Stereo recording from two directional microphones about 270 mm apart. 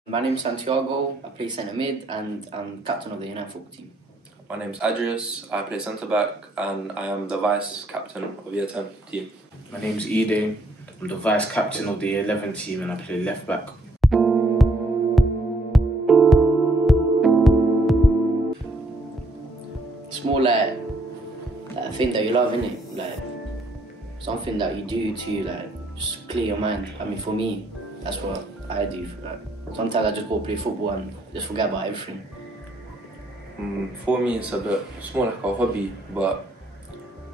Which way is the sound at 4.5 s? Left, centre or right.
Centre.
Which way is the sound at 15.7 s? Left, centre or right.
Centre.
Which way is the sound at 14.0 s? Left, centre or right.
Centre.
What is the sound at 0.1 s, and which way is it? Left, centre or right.
Speech, right.